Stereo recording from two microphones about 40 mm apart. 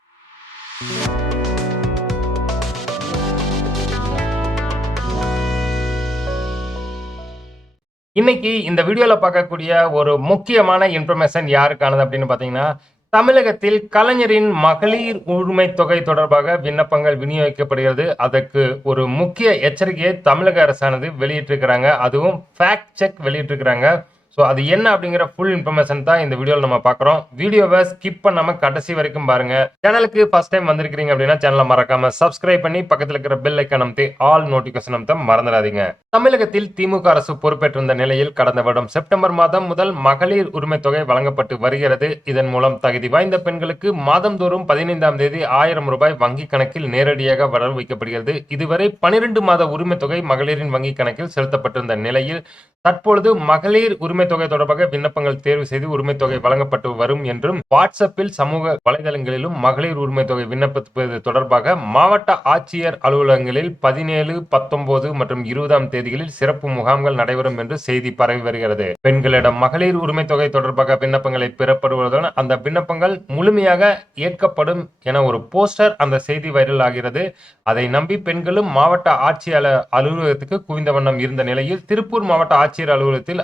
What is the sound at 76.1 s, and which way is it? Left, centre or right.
Speech, right.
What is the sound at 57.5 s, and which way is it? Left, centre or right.
A man's voice, right.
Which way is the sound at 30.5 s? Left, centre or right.
Centre.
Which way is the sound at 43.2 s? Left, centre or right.
Right.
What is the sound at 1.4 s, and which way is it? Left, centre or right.
Music, centre.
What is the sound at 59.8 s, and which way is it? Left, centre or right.
A man's voice, right.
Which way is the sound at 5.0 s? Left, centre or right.
Centre.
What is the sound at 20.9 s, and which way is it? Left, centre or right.
A man's voice, right.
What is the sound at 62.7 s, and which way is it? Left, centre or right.
Speech, centre.